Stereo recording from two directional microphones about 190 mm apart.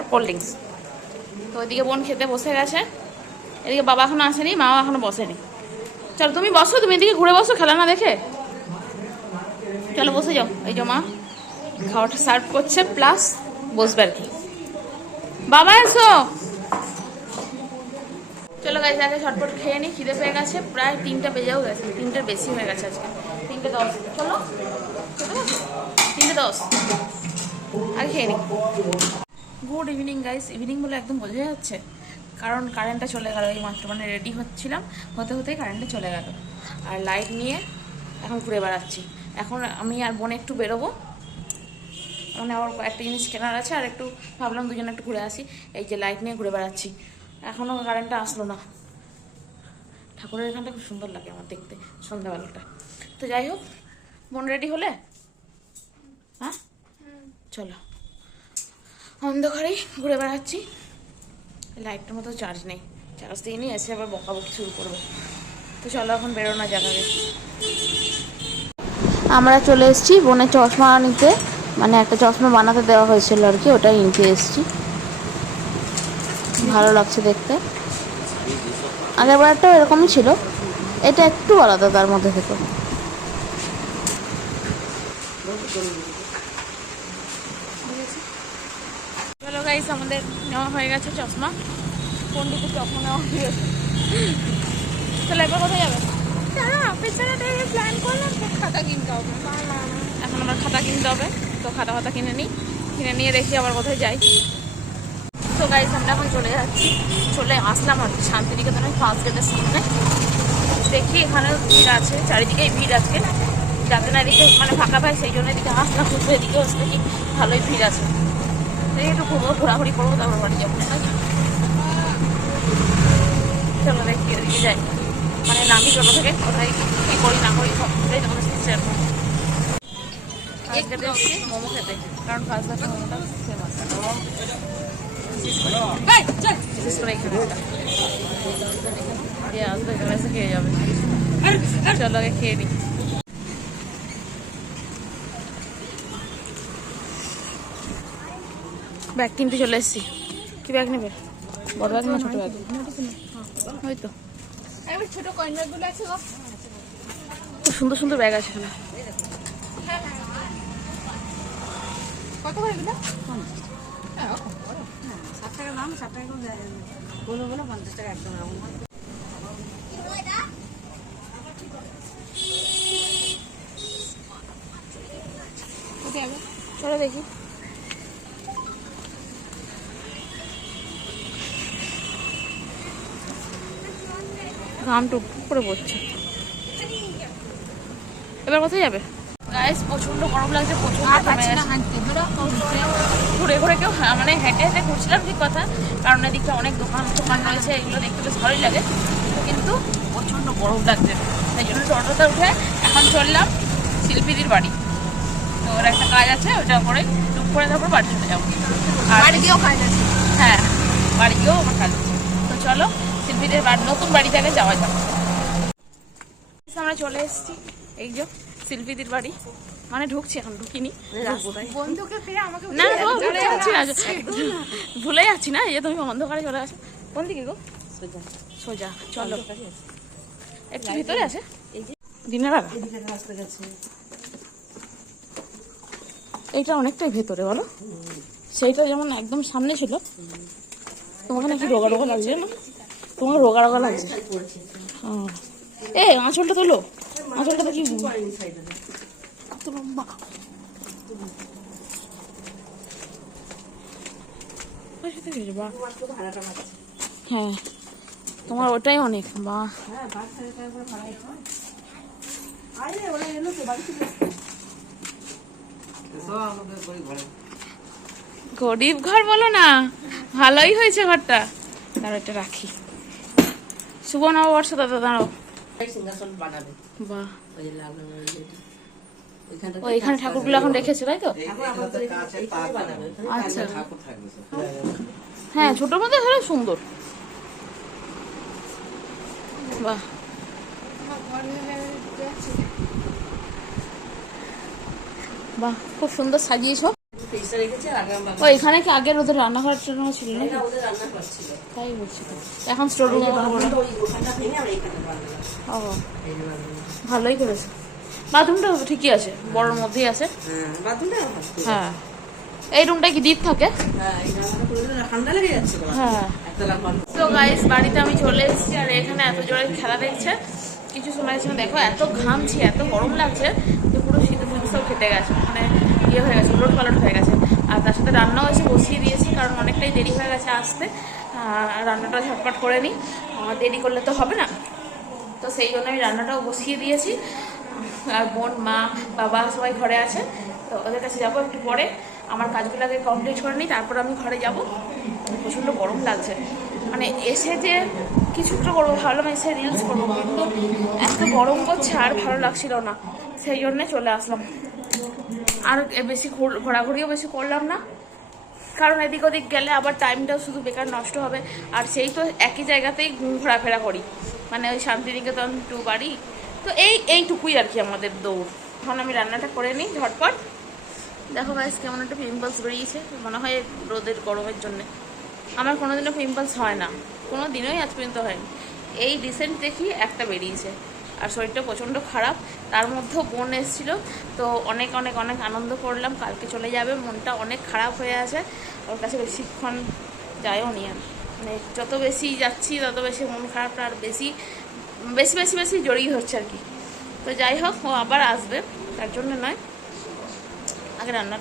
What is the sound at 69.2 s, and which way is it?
Speech, 20° right (ahead or behind).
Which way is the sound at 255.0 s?
10° left (ahead or behind).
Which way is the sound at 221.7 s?
15° right (ahead or behind).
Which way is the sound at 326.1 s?
10° left (ahead or behind).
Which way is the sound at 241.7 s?
40° left (ahead or behind).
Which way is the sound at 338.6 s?
5° left (ahead or behind).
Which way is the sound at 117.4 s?
20° left (ahead or behind).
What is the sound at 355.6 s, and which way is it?
A woman's voice, 10° left (ahead or behind).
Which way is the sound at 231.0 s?
Centre (ahead or behind).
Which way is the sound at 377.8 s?
Centre (ahead or behind).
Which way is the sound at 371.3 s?
5° left (ahead or behind).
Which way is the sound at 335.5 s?
10° left (ahead or behind).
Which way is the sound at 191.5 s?
20° left (ahead or behind).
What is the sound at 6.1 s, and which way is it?
A woman's voice, 15° left (ahead or behind).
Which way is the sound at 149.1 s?
10° left (ahead or behind).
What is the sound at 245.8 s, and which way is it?
Speech, 40° left (ahead or behind).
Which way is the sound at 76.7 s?
20° right (ahead or behind).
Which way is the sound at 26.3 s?
Centre (ahead or behind).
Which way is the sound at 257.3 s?
30° left (ahead or behind).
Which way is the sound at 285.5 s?
10° right (ahead or behind).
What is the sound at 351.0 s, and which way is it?
Speech, 5° left (ahead or behind).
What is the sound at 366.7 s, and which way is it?
A woman's voice, 5° left (ahead or behind).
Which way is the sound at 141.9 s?
Centre (ahead or behind).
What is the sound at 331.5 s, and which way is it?
A woman's voice, 5° left (ahead or behind).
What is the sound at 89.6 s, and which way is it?
Speech, centre (ahead or behind).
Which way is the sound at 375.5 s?
Centre (ahead or behind).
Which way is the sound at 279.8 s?
Centre (ahead or behind).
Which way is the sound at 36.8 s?
Centre (ahead or behind).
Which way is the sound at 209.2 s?
15° left (ahead or behind).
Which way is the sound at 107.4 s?
10° left (ahead or behind).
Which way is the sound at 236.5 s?
20° left (ahead or behind).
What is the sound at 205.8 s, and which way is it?
Speech, centre (ahead or behind).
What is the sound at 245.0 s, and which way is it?
A woman's voice, 30° left (ahead or behind).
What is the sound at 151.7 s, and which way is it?
Speech, 25° left (ahead or behind).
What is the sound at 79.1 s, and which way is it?
A woman's voice, 20° right (ahead or behind).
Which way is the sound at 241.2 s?
20° left (ahead or behind).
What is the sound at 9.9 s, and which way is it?
A woman's voice, 5° left (ahead or behind).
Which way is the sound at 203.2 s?
Centre (ahead or behind).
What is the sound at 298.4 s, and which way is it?
A woman's voice, 20° left (ahead or behind).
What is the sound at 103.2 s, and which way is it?
Speech, 5° right (ahead or behind).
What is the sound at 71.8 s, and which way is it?
Speech, 20° right (ahead or behind).